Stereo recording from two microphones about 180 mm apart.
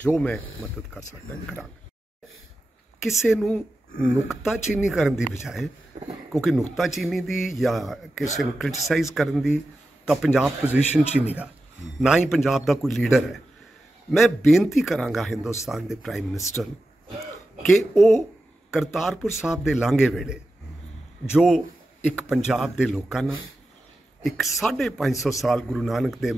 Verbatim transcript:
ਜੋ ਮੈਂ ਮਦਦ ਕਰ ਸਕਦਾ ਕਰਾਂਗਾ। ਕਿਸੇ ਨੂੰ ਨੁਕਤਾਚੀਨੀ ਕਰਨ ਦੀ ਬਜਾਏ, ਕਿਉਂਕਿ ਨੁਕਤਾਚੀਨੀ ਦੀ ਜਾਂ ਕਿਸੇ ਨੂੰ ਕ੍ਰਿਟਿਸਾਈਜ਼ ਕਰਨ ਦੀ ਤਾਂ ਪੰਜਾਬ ਪੋਜੀਸ਼ਨ 'ਚ ਹੀ ਨਹੀਂਗਾ, ਨਾ ਹੀ ਪੰਜਾਬ ਦਾ ਕੋਈ ਲੀਡਰ ਹੈ। ਮੈਂ ਬੇਨਤੀ ਕਰਾਂਗਾ ਹਿੰਦੁਸਤਾਨ ਦੇ ਪ੍ਰਾਈਮ ਮਿਨਿਸਟਰ ਨੂੰ ਕਿ ਉਹ ਕਰਤਾਰਪੁਰ ਸਾਹਿਬ ਦੇ ਲਾਂਘੇ ਵੇਲੇ ਜੋ ਇੱਕ ਪੰਜਾਬ ਦੇ ਲੋਕਾਂ ਨਾਲ ਇੱਕ ਸਾਢੇ ਪੰਜ ਸੌ ਸਾਲ ਗੁਰੂ ਨਾਨਕ ਦੇਵ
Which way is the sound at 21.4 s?
5° right (ahead or behind).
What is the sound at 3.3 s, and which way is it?
Speech, centre (ahead or behind).